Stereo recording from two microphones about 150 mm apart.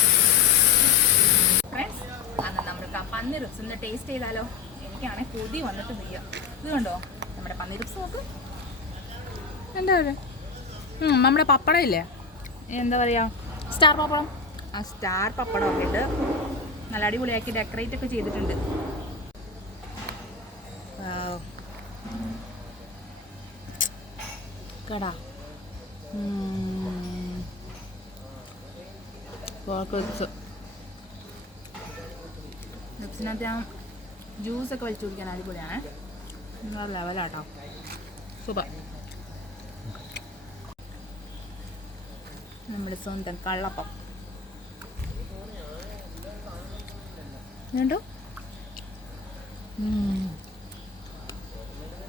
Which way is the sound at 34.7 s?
15° left (ahead or behind).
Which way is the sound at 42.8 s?
35° left (ahead or behind).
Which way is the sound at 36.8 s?
35° left (ahead or behind).